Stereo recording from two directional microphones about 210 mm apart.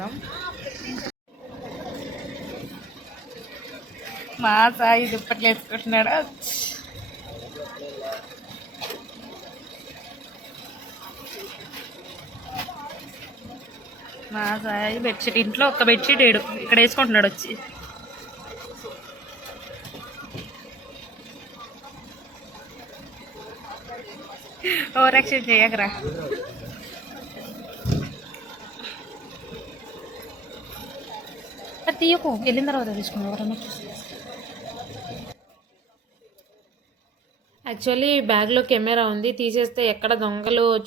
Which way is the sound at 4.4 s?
10° left (ahead or behind).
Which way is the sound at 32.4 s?
15° left (ahead or behind).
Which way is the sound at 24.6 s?
10° left (ahead or behind).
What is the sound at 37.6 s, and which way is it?
A woman's voice, 30° right (ahead or behind).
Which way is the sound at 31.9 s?
15° left (ahead or behind).